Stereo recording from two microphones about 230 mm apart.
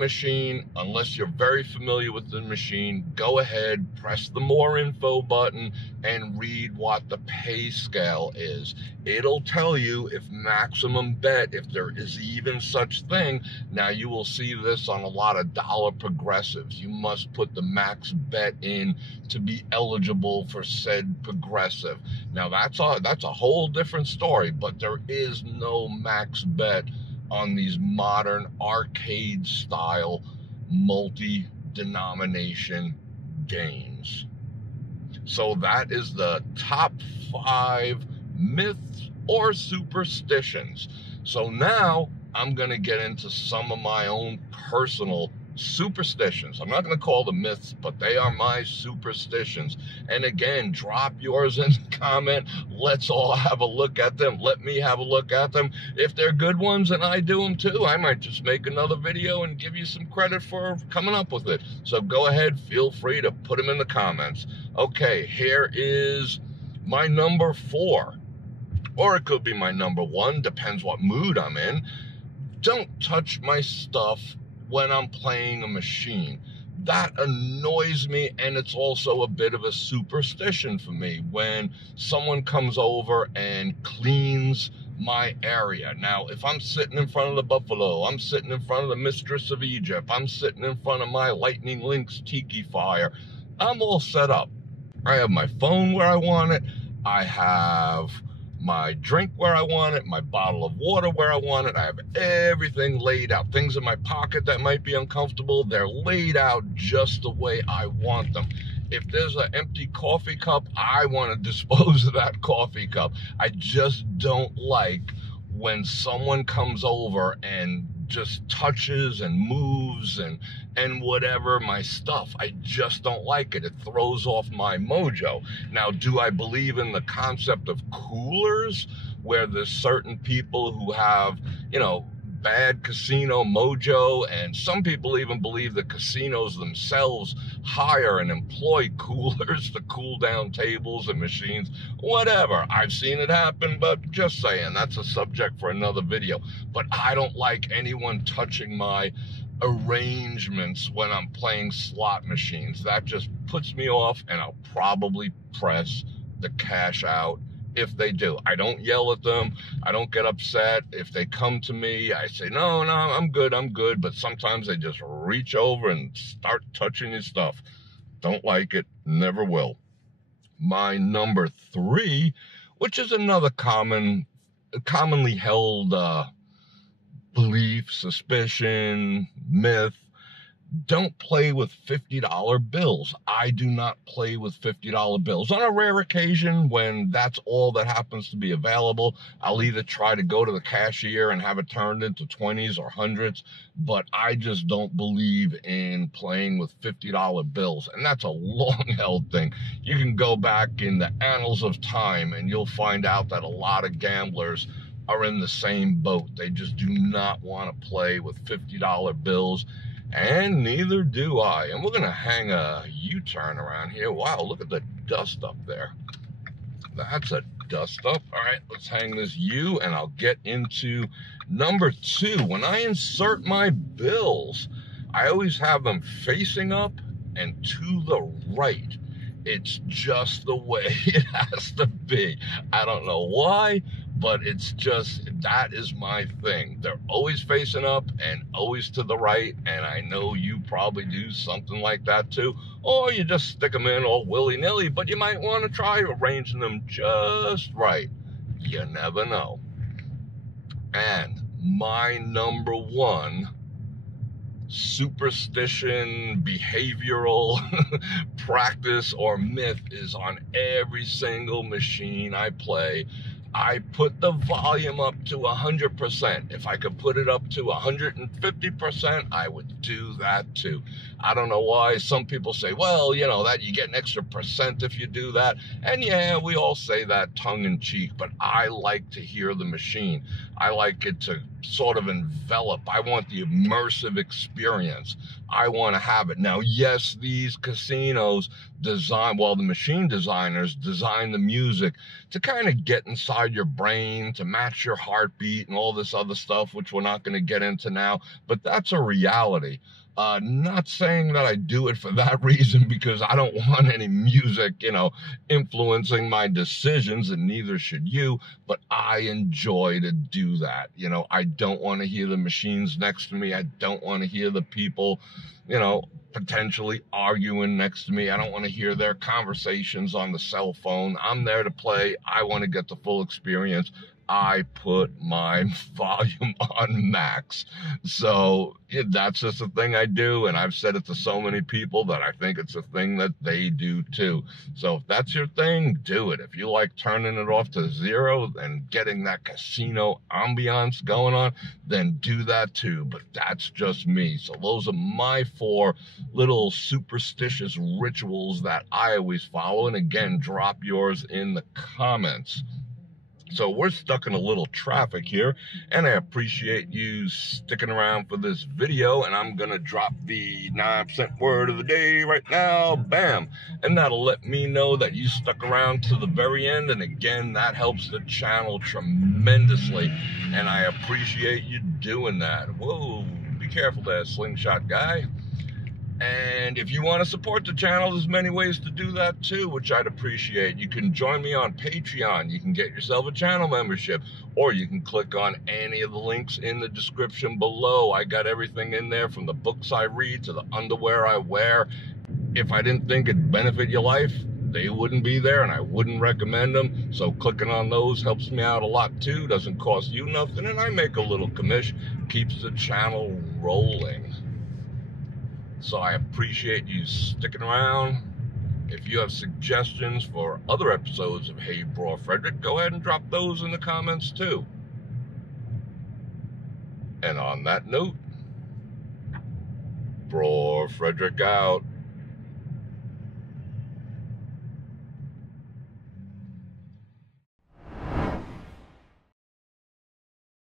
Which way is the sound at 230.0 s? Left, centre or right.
Centre.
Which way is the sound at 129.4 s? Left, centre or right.
Right.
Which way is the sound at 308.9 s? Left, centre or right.
Centre.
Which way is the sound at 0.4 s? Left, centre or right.
Centre.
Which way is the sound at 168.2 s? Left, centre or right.
Centre.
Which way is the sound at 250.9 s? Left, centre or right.
Centre.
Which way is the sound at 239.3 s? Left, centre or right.
Centre.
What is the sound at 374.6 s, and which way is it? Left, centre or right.
Speech, centre.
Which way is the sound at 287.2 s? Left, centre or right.
Centre.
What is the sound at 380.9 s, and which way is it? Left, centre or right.
Speech, right.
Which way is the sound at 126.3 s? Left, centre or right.
Centre.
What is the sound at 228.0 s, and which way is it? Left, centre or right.
Speech, right.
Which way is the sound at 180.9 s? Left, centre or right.
Right.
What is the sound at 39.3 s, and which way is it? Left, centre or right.
Speech, centre.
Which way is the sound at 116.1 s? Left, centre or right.
Centre.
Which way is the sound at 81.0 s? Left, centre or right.
Right.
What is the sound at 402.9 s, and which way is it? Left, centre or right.
Speech, centre.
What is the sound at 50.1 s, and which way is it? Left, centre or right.
A man's voice, centre.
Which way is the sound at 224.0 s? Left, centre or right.
Centre.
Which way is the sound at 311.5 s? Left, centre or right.
Centre.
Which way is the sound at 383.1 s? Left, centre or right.
Right.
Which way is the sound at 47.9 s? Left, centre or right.
Centre.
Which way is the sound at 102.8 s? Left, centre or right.
Centre.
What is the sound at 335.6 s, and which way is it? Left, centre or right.
A man's voice, centre.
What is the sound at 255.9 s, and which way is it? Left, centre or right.
Speech, centre.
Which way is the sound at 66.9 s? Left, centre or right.
Centre.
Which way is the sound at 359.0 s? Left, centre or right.
Centre.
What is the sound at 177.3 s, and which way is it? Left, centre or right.
Speech, centre.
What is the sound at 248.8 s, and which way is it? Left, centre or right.
Speech, centre.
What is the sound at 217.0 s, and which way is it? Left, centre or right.
Speech, centre.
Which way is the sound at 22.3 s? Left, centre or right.
Centre.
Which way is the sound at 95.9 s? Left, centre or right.
Centre.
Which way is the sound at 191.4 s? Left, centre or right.
Right.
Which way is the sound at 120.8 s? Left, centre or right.
Centre.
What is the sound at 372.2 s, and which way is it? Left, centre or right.
Speech, right.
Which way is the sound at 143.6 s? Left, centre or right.
Right.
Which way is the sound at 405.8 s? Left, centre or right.
Centre.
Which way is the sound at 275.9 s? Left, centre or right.
Right.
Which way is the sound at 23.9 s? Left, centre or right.
Centre.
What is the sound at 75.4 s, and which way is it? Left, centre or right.
Speech, centre.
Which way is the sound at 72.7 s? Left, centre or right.
Centre.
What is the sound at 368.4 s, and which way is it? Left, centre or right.
Speech, centre.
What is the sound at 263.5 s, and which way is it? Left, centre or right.
Speech, centre.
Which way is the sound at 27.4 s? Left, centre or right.
Centre.